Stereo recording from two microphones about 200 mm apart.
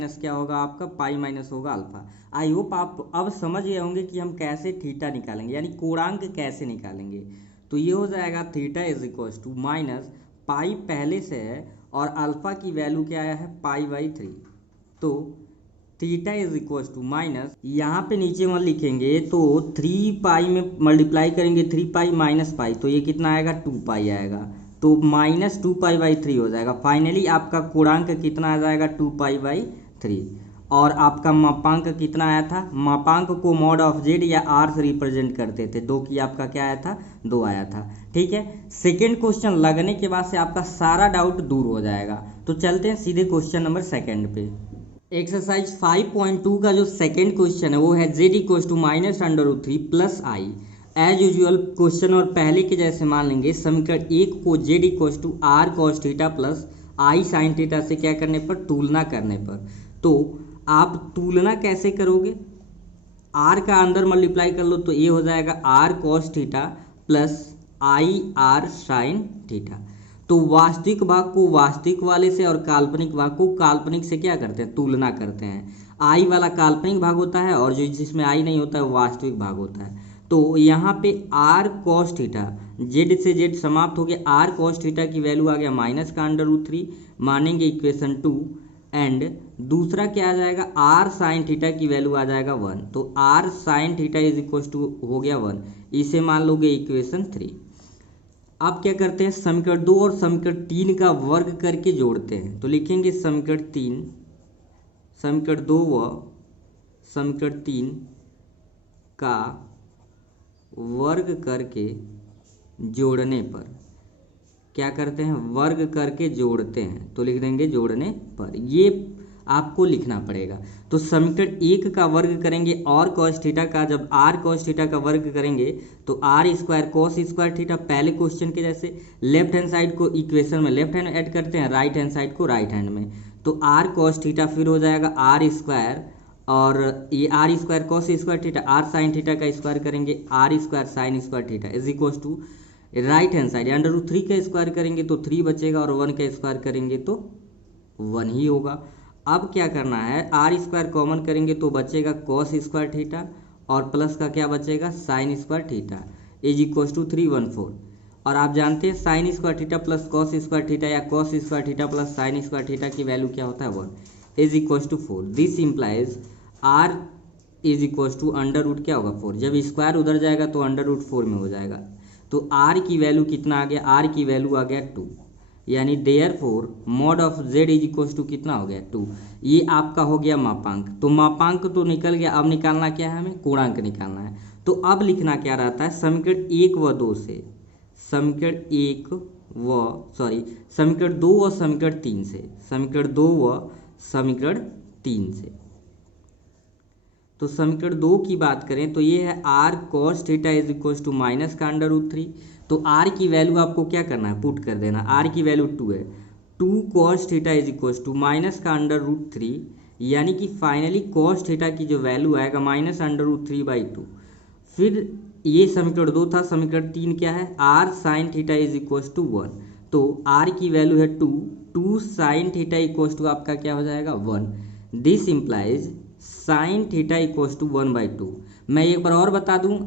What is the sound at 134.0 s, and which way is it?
Speech, 55° left (ahead or behind).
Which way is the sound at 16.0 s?
20° left (ahead or behind).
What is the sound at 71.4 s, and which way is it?
Speech, 55° left (ahead or behind).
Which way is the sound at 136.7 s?
35° left (ahead or behind).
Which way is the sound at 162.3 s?
25° left (ahead or behind).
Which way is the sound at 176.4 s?
50° left (ahead or behind).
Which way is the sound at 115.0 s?
30° left (ahead or behind).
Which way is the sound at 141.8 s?
55° left (ahead or behind).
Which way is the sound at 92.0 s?
30° left (ahead or behind).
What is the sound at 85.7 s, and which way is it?
A man's voice, 30° left (ahead or behind).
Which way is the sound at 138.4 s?
30° left (ahead or behind).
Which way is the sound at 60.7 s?
30° left (ahead or behind).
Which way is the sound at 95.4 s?
30° left (ahead or behind).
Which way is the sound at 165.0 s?
65° left (ahead or behind).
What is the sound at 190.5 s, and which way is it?
A man's voice, 35° left (ahead or behind).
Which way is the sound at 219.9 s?
30° left (ahead or behind).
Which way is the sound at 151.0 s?
35° left (ahead or behind).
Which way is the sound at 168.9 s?
55° left (ahead or behind).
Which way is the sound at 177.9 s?
50° left (ahead or behind).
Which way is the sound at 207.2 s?
30° left (ahead or behind).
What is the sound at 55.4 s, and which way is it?
Speech, 25° left (ahead or behind).